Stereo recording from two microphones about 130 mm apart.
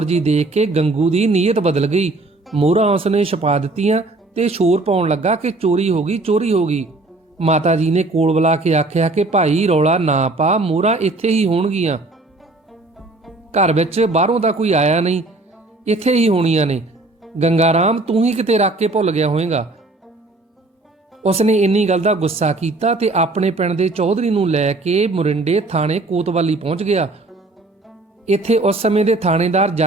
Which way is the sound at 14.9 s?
55° right (ahead or behind).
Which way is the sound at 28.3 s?
55° right (ahead or behind).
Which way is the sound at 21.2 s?
55° right (ahead or behind).